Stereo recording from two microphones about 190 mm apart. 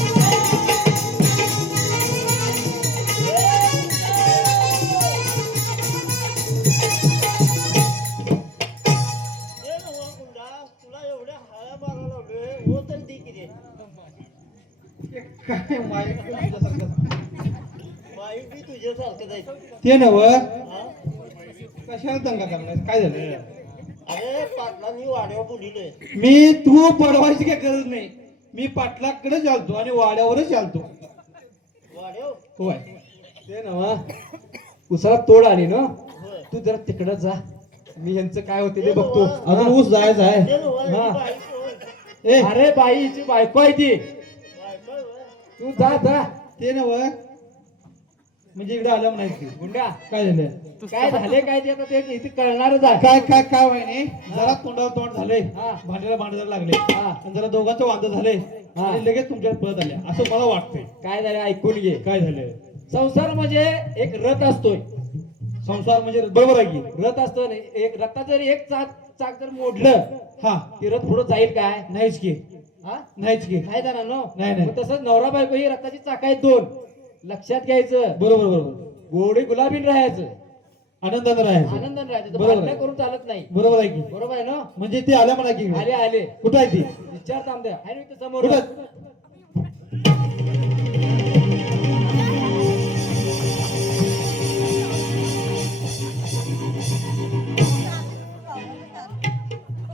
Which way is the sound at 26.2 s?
35° left (ahead or behind).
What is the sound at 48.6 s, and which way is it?
A man's voice, 45° left (ahead or behind).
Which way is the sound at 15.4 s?
40° left (ahead or behind).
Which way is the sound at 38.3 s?
40° left (ahead or behind).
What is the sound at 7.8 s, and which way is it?
Music, 10° left (ahead or behind).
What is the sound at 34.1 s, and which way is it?
Cough, 50° right (ahead or behind).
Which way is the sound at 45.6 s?
40° left (ahead or behind).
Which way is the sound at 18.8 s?
40° left (ahead or behind).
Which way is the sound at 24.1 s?
40° left (ahead or behind).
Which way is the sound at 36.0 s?
20° left (ahead or behind).